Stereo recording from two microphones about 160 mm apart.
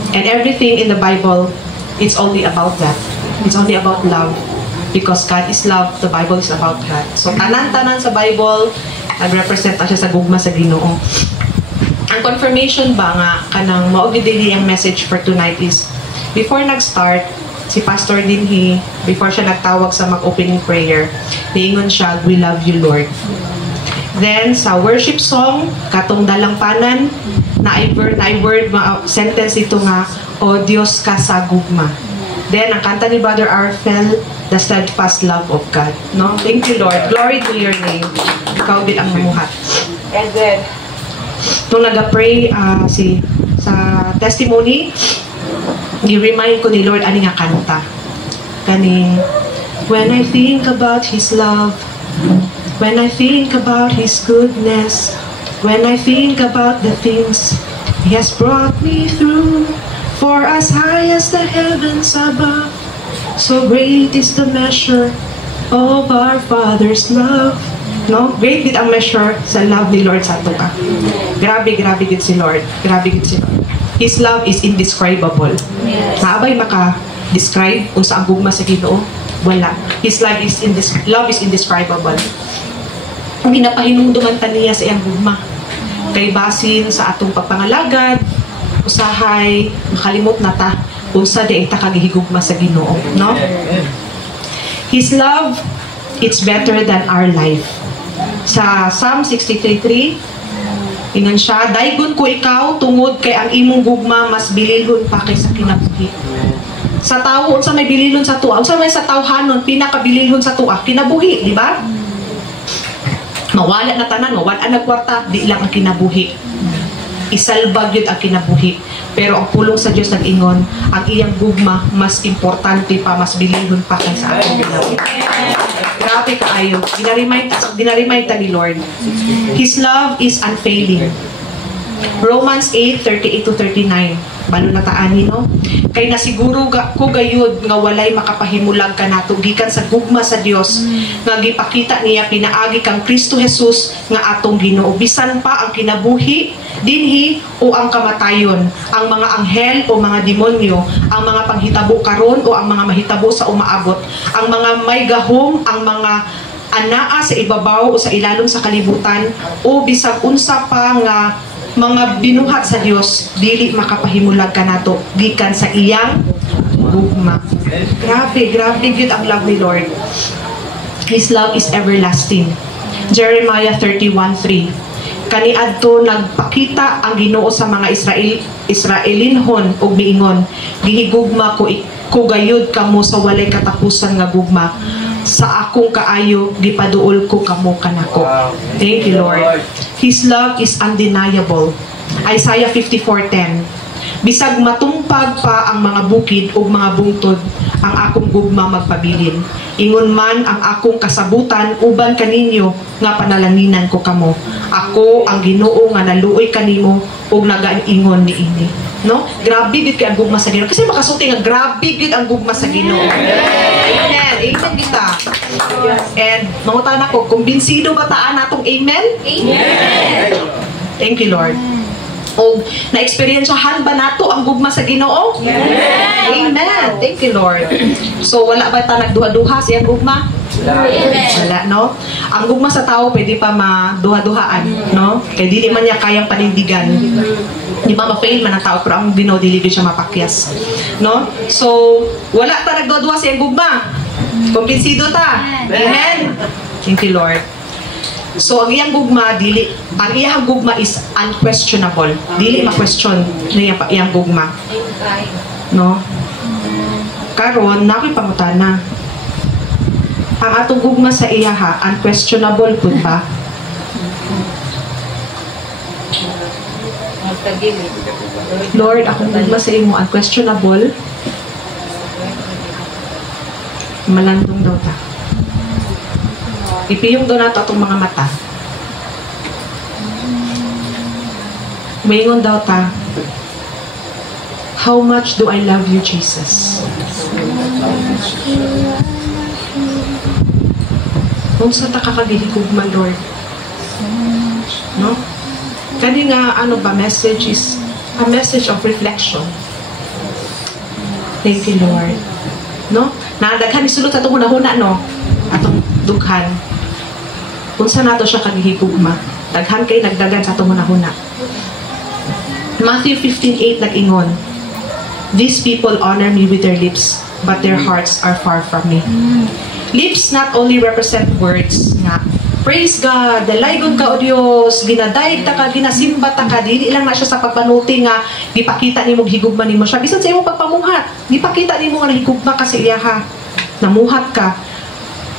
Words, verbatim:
And everything in the Bible, it's only about that. It's only about love. Because God is love, the Bible is about God. So, tanan-tanan sa Bible, nag-represent na siya sa gugma sa Ginoo. Ang confirmation ba nga, kanang maugidili ang message for tonight is, before nag-start, si Pastor Dinhi, before siya nagtawag sa mag-opening prayer, niingon siya, we love you, Lord. Then, sa worship song, katong dalangpanan, na i-word, na i-word, sentence ito nga, O Diyos ka sa gugma. Then, ang kanta ni Brother Arfel, the steadfast love of God. No? Thank you, Lord. Glory to your name. Ikaw din ang mamuhat. And then, nung nag-pray uh, si, sa testimony, i-remind ko ni Lord, ani nga kanta. Kaning, when I think about His love, when I think about His goodness, when I think about the things He has brought me through, for as high as the heavens above, so great is the measure of our Father's love. No? Great din ang measure sa love ni Lord sa ato ka. Grabe, grabe din si Lord. Grabe din si Lord. His love is indescribable. Yes. Naabay maka-describe kung sa ang gugma sa Ginoo? Wala. His love is, indis love is indescribable. Ang ginapahinungduman ta niya sa iyang gugma. Kay basin sa atong pagpangalagad, usahay, makalimot na ta kung sa di ta kagihigugma sa Ginoo, no? His love, it's better than our life. Sa Psalm sixty-three three, ingon siya, daygon ko ikaw tungod kay ang imong gugma mas bililhon pa kaysa kinabuhi. Sa tao, unsa may bililhon sa tuwa? Unsa may sa tawhanon pinakabililhon sa tuwa? Kinabuhi, di ba? Mawala na tanan, mawala na kwarta, di lang ang kinabuhi. Isalbag yun ang kinabuhi. Pero ang pulong sa Diyos nag-ingon, ang iyang gugma mas importante pa, mas bilihon pa kaysa ating kinabuhi. Grabe kaayo. Dinaremind ta ni Lord. His love is unfailing. Romans eight thirty-eight to thirty-nine. Balo na taani, no? Kay nasiguro ko gayud nga walay makapahimulag kanato gikan sa gugma sa Dios nga gipakita niya pinaagi kang Kristo Jesus nga atong Ginoo. Bisan pa ang kinabuhi dinhi o ang kamatayon, ang mga anghel o mga demonyo, ang mga panghitabo karon o ang mga mahitabo sa umaabot, ang mga may gahom, ang mga anaa sa ibabaw o sa ilalom sa kalibutan o bisag unsa pa nga mga binuhat sa Dios, dili makapahimulag kanato gikan sa iyang gugma. Grabe, grabe gyud ang love ni Lord. His love is everlasting. Jeremiah thirty-one three. Kaniadto nagpakita ang Ginoo sa mga Israel Israelinhon ug miingon, gihigugma ko kugayod kamo sa walay katapusan nga gugma. Sa akong kaayo gipaduol ko kamo kanako. Thank you, Lord. His love is undeniable. Isaiah fifty-four ten. Bisag matumpag pa ang mga bukid ug mga bungtod, ang akong gugma magpabilin. Ingon man ang akong kasabutan uban kaninyo nga panalanginan ko kamo. Ako ang Ginoo nga naluoy kanimo ug nagaingon niini. No? Grabe gid kay ang gugma sa Ginoo. Kasi makasulti nga grabe gid ang gugma sa Ginoo. Amen. Amen kita. And mangutan ako, kumbinsido ba taan natong amen? Amen. Thank you, Lord. O na-experiensyahan ba nato ang gugma sa Ginoo? Yes. Amen. Thank you, Lord. So wala ba ta nagduha-duha sa iyang gugma? Yes. Wala, no? Ang gugma sa tao pwede pa maduha-duhaan, no? Kaya di man niya kayang panindigan. Di ba ma-fail man ang tao, pero ang Ginoo dili gyud siya mapakyas, no? So wala ta nagduha-duha sa iyang gugma. Kumbinsido ta? Amen. Thank you, Lord. So ang iyang gugma dili, ang iyang gugma is unquestionable. Dili ma-question na iyang gugma. No? Karon nakoy pangutana. Ang atong gugma sa iyaha unquestionable pud ba? Lord, akong gugma sa imo unquestionable. Malandong daw ta. Ipiyong doon nato itong mga mata. Maingon daw ta, how much do I love you, Jesus? Kung sa ta kakagihigugma, Lord. No? Kani nga, ano ba, message is a message of reflection. Thank you, Lord. No? Nadaghan isulot sa itong huna-huna, no? Atong dughan. Kung saan nato siya kagihigugma, daghan kay nagdagan sa itong huna-huna. Matthew fifteen eight nag-ingon, these people honor me with their lips, but their hearts are far from me. Lips not only represent words nga, praise God, dalaygon ka o Diyos, ginadayag ta ka, ginasimba ta ka, dili lang na siya sa pagpanuti nga, dipakita ni mo higugma ni mo siya. Bisan sa iyong pagpamuhat, dipakita ni mo nga nahigugma ka sa iya ha, namuhat ka.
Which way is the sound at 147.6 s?
35° left (ahead or behind).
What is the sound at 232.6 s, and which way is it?
A woman's voice, 35° left (ahead or behind).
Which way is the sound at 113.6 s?
35° left (ahead or behind).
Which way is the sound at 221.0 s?
35° left (ahead or behind).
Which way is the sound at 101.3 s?
35° left (ahead or behind).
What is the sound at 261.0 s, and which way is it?
A woman's voice, 35° left (ahead or behind).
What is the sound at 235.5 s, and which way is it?
A woman's voice, 35° left (ahead or behind).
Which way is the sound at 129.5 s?
35° left (ahead or behind).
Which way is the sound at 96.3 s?
35° left (ahead or behind).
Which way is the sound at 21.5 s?
35° left (ahead or behind).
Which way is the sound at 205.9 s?
35° left (ahead or behind).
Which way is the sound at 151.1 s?
35° left (ahead or behind).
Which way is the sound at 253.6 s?
35° left (ahead or behind).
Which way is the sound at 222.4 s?
35° left (ahead or behind).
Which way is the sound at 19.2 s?
35° left (ahead or behind).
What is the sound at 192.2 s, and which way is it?
A woman's voice, 35° left (ahead or behind).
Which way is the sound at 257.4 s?
35° left (ahead or behind).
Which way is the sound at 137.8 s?
35° left (ahead or behind).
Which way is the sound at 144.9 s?
35° left (ahead or behind).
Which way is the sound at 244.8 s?
35° left (ahead or behind).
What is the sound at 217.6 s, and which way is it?
A woman's voice, 35° left (ahead or behind).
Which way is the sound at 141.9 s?
35° left (ahead or behind).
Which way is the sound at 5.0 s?
35° left (ahead or behind).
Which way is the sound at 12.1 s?
35° left (ahead or behind).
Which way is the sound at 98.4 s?
35° left (ahead or behind).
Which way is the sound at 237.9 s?
35° left (ahead or behind).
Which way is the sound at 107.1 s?
35° left (ahead or behind).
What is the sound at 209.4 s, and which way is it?
A woman's voice, 35° left (ahead or behind).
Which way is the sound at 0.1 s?
35° left (ahead or behind).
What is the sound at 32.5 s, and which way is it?
Speech, 35° left (ahead or behind).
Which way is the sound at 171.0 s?
35° left (ahead or behind).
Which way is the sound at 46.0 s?
35° left (ahead or behind).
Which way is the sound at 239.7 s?
35° left (ahead or behind).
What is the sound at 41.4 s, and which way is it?
Speech, 35° left (ahead or behind).